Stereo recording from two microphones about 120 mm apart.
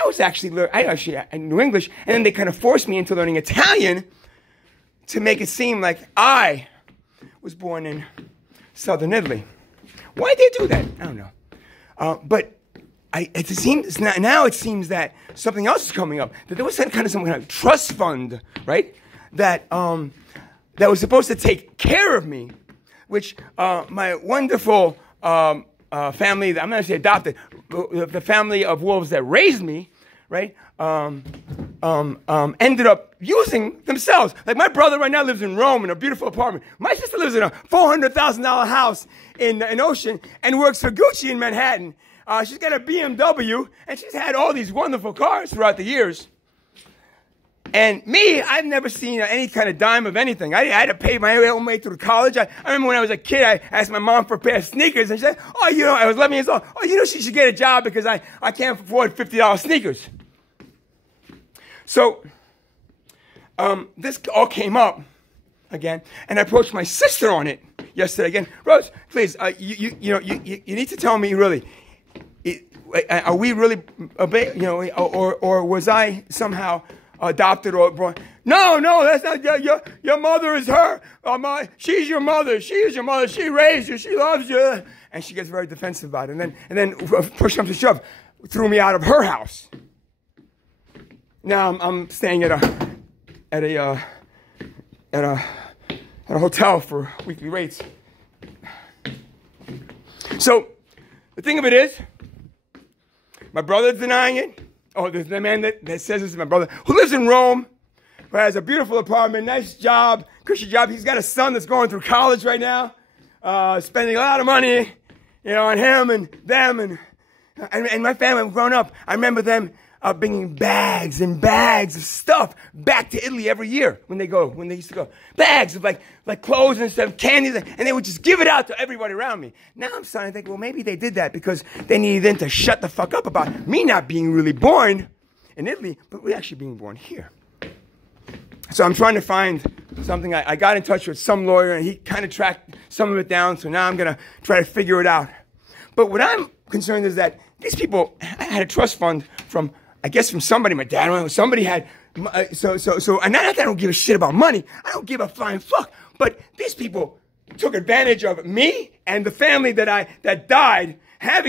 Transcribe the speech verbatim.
I was actually, I actually I knew English, and then they kind of forced me into learning Italian to make it seem like I was born in southern Italy. Why'd they do that? I don't know. Uh, but I, it seems now it seems that something else is coming up. That there was some kind of some kind of trust fund, right? That um, that was supposed to take care of me, which uh, my wonderful um, uh, family, I'm not going to say adopted, the family of wolves that raised me, right? Um, um, um, ended up using themselves. Like my brother right now lives in Rome in a beautiful apartment. My sister lives in a four hundred thousand dollar house in in Ocean and works for Gucci in Manhattan. Uh, she's got a B M W, and she's had all these wonderful cars throughout the years. And me, I've never seen any kind of dime of anything. I, I had to pay my own way through college. I, I remember when I was a kid, I asked my mom for a pair of sneakers, and she said, oh, you know, I was eleven years old. Oh, you know, she should get a job because I, I can't afford fifty dollar sneakers. So um, this all came up again, and I approached my sister on it yesterday again. Rose, please, uh, you, you, you know, you, you need to tell me really, it, are we really, you know, or, or was I somehow adopted or born? No, no, that's not, your, your, your mother is her. Uh, my, she's your mother. She is your mother. She raised you. She loves you. And she gets very defensive about it. And then, and then push comes to shove, threw me out of her house. Now I'm, I'm staying at a, at a, uh, at a, at a hotel for weekly rates. So the thing of it is, my brother's denying it. Oh, there's the man that, that says this is my brother, who lives in Rome, who has a beautiful apartment, nice job, cushy job. He's got a son that's going through college right now, uh, spending a lot of money, you know, on him and them. And, and, and my family, growing up, I remember them uh, bringing bags and bags of stuff back to Italy every year when they go, when they used to go. Bags of like, like clothes and stuff, candies, and they would just give it out to everybody around me. Now I'm starting to think, well, maybe they did that because they needed them to shut the fuck up about me not being really born in Italy, but we're actually being born here. So I'm trying to find something. I, I got in touch with some lawyer, and he kind of tracked some of it down, so now I'm going to try to figure it out. But what I'm concerned is that these people, I had a trust fund from, I guess from somebody, my dad, somebody had, uh, so, so, so, and not that I don't give a shit about money. I don't give a flying fuck. But these people took advantage of me and the family that I, that died having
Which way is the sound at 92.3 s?
10° left (ahead or behind).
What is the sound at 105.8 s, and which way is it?
A man's voice, 5° right (ahead or behind).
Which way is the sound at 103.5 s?
Centre (ahead or behind).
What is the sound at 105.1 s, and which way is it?
A man's voice, 15° right (ahead or behind).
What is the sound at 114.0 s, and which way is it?
Speech, 15° left (ahead or behind).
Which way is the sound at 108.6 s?
35° left (ahead or behind).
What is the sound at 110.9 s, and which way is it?
Speech, 30° left (ahead or behind).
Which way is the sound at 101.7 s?
15° right (ahead or behind).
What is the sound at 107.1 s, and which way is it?
Speech, 10° left (ahead or behind).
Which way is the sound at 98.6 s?
25° left (ahead or behind).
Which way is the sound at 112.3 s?
40° left (ahead or behind).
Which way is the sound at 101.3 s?
5° right (ahead or behind).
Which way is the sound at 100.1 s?
35° left (ahead or behind).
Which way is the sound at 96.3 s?
20° left (ahead or behind).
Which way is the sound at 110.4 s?
10° left (ahead or behind).